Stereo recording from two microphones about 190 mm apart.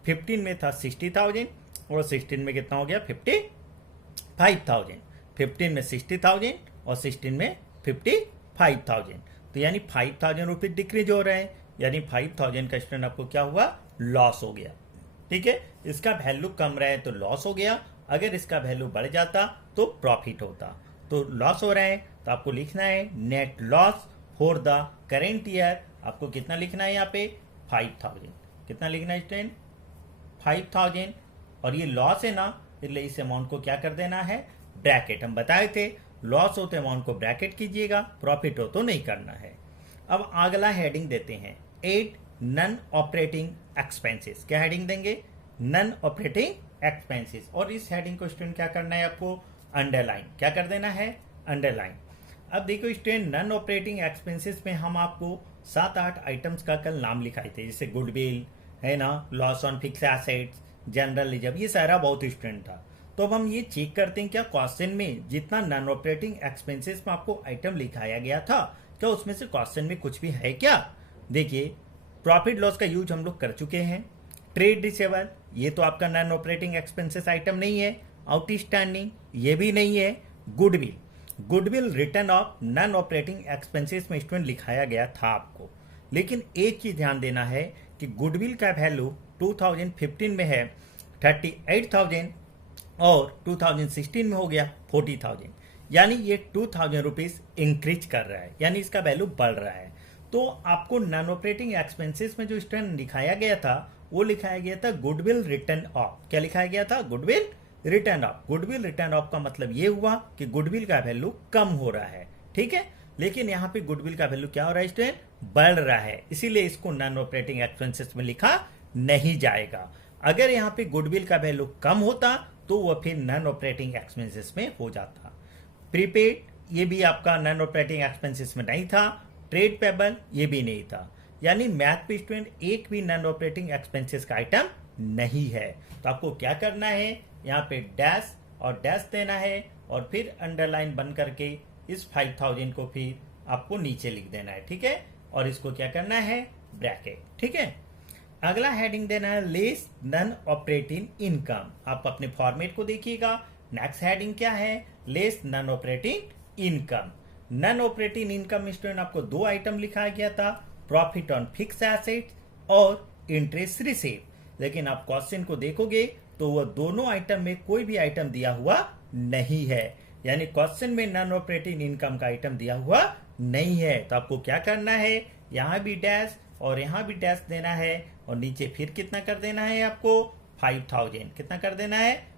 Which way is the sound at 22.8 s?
60° right (ahead or behind).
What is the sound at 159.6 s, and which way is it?
Speech, 50° right (ahead or behind).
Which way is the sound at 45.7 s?
60° right (ahead or behind).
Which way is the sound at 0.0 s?
60° right (ahead or behind).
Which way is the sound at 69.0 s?
55° right (ahead or behind).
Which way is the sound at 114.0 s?
60° right (ahead or behind).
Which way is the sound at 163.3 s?
50° right (ahead or behind).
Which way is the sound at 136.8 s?
60° right (ahead or behind).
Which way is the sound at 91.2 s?
60° right (ahead or behind).